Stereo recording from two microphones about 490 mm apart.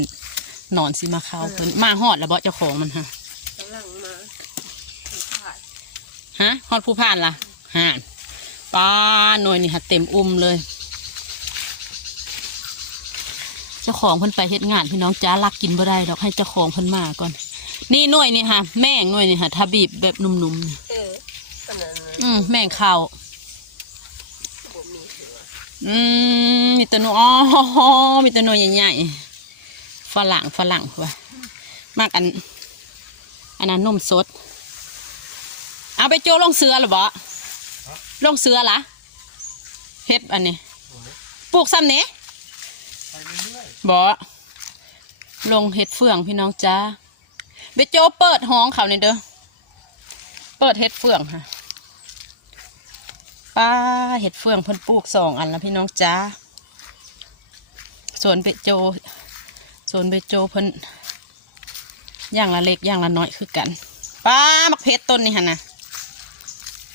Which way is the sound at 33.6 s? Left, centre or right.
Right.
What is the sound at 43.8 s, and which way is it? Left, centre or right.
Speech, right.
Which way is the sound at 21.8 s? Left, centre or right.
Right.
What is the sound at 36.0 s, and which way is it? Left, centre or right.
Speech, right.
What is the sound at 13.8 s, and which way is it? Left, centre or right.
Speech, right.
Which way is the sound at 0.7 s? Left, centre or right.
Right.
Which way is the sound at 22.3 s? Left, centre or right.
Right.